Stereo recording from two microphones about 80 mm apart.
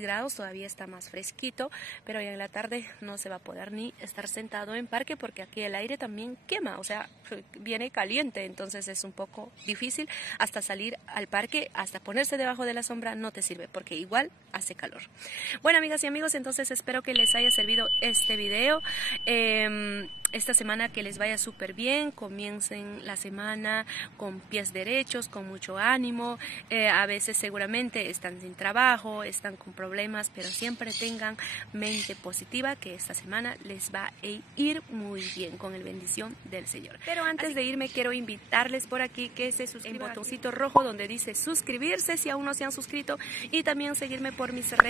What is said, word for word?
grados, todavía está más fresquito, pero ya en la tarde no se va a poder ni estar sentado en parque porque aquí el aire también quema, o sea, viene caliente, entonces es un poco difícil hasta salir al parque, hasta ponerse debajo de la sombra no te sirve porque igual hace calor. Bueno, amigas y amigos, entonces espero que les haya servido este video. Eh, esta semana que les vaya súper bien, comiencen la semana con pies derechos, con mucho ánimo. Eh, a veces seguramente están sin trabajo, están con problemas, pero siempre tengan mente positiva que esta semana les va a ir muy bien con el bendición del Señor. Pero antes Así de irme quiero invitarles por aquí que se suscriban en botoncito rojo donde dice suscribirse si aún no se han suscrito y también seguirme por mis redes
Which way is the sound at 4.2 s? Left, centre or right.
Centre.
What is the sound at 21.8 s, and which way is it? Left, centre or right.
Speech, centre.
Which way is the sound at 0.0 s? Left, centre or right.
Left.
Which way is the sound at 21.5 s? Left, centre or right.
Centre.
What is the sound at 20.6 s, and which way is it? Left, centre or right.
Speech, centre.